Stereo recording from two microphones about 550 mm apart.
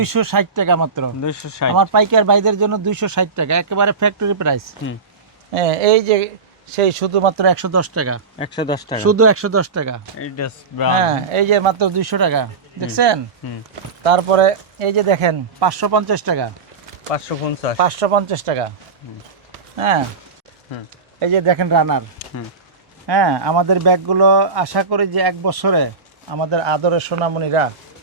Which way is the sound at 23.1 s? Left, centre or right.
Right.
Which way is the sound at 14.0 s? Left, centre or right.
Right.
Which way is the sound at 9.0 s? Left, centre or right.
Right.